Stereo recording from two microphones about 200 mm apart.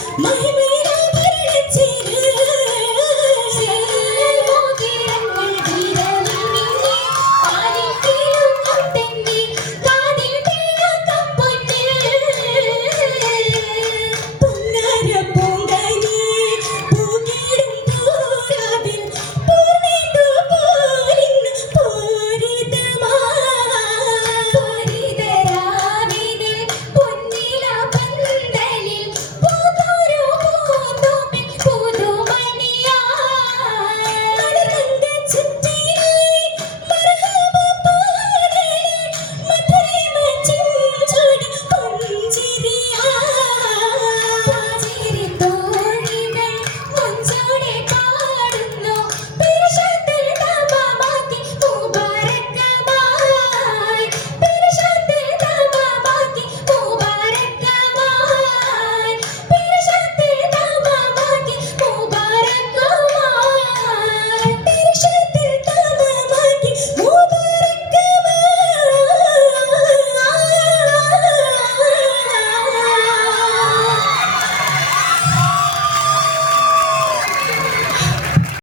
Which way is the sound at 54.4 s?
20° left (ahead or behind).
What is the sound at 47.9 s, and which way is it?
Music, 25° left (ahead or behind).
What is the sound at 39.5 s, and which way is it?
Music, 25° left (ahead or behind).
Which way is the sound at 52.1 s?
20° left (ahead or behind).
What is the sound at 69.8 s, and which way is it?
Singing, 20° left (ahead or behind).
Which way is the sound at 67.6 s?
20° left (ahead or behind).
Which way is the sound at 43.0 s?
25° left (ahead or behind).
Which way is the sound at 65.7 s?
20° left (ahead or behind).